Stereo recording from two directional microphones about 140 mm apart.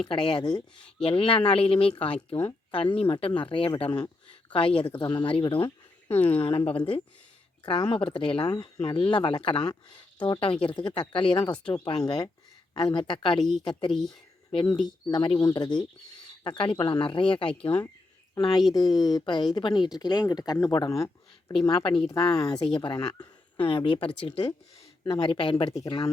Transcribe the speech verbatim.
கிடையாது. எல்லா நாளையிலுமே காய்க்கும். தண்ணி மட்டும் நிறைய விடணும். காய் அதுக்கு தகுந்த மாதிரி விடும். நம்ம வந்து கிராமப்புறத்துலையெல்லாம் நல்லா வளர்க்கலாம். தோட்டம் வைக்கிறதுக்கு தக்காளியை தான் ஃபஸ்ட்டு வைப்பாங்க. அது மாதிரி தக்காளி, கத்திரி, வெண்டி இந்த மாதிரி ஊன்றது. தக்காளி பழம் நிறைய காய்க்கும். நான் இது இப்போ இது பண்ணிக்கிட்டு இருக்கலே எங்கிட்ட கன்று போடணும். இப்படிமா பண்ணிக்கிட்டு தான் செய்ய போகிறேன். நான் அப்படியே பறிச்சுக்கிட்டு இந்த மாதிரி பயன்படுத்திக்கலாம்.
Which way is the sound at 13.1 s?
35° left (ahead or behind).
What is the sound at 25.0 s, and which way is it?
Speech, 25° left (ahead or behind).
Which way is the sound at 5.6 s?
15° left (ahead or behind).